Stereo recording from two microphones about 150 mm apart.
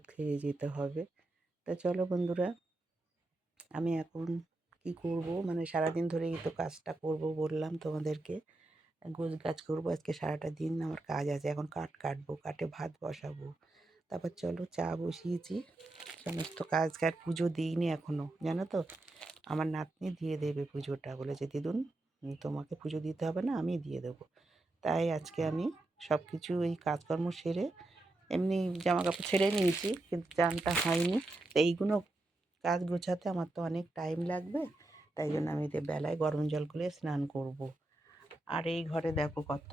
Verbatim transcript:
খেয়ে যেতে হবে। তা চলো বন্ধুরা, আমি এখন কি করব, মানে সারাদিন ধরেই তো কাজটা করব বললাম তোমাদেরকে, গোছ গাছ করবো। আজকে সারাটা দিন আমার কাজ আছে। এখন কাঠ কাটবো, কাটে ভাত বসাবো, তারপর চলো চা বসিয়েছি। সমস্ত কাজ কাজ পুজো দিইনি এখনও, জানো তো। আমার নাতনি দিয়ে দেবে পুজোটা, বলেছে দিদুন তোমাকে পুজো দিতে হবে না, আমি দিয়ে দেবো। তাই আজকে আমি সব কিছু এই কাজকর্ম সেরে এমনি জামা কাপড় ছেড়ে নিয়েছি, কিন্তু চানটা হয়নি। তো এইগুলো কাজ গোছাতে আমার তো অনেক টাইম লাগবে, তাই জন্য আমি বেলায় গরম জল করে স্নান করব। আর এই ঘরে দেখো কত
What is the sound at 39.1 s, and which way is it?
Speech, 40° left (ahead or behind).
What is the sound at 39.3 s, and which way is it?
Speech, 15° left (ahead or behind).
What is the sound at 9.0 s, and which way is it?
Speech, 25° right (ahead or behind).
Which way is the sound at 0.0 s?
10° right (ahead or behind).